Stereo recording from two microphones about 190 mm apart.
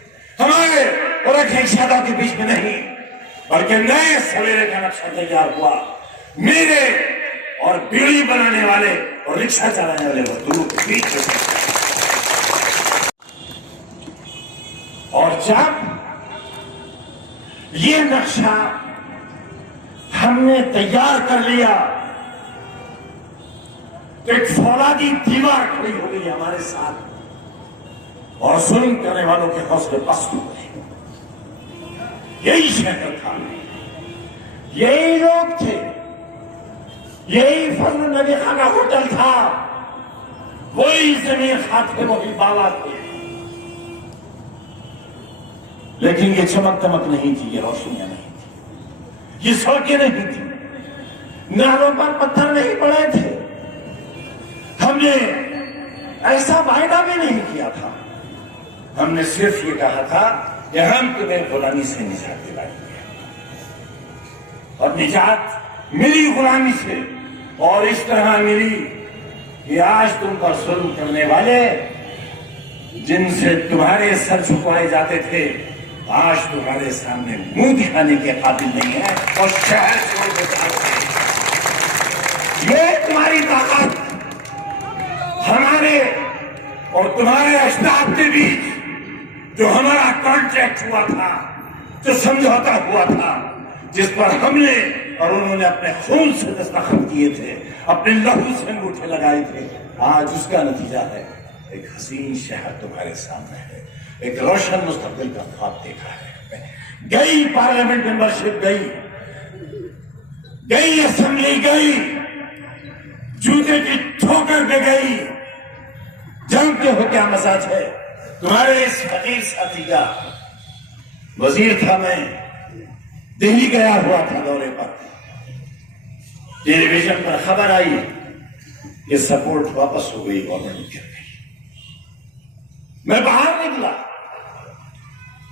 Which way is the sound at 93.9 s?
70° left (ahead or behind).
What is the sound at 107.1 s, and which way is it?
A man's voice, 40° left (ahead or behind).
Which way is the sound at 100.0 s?
70° left (ahead or behind).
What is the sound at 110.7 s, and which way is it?
A man's voice, 40° left (ahead or behind).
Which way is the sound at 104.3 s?
40° left (ahead or behind).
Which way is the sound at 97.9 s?
65° left (ahead or behind).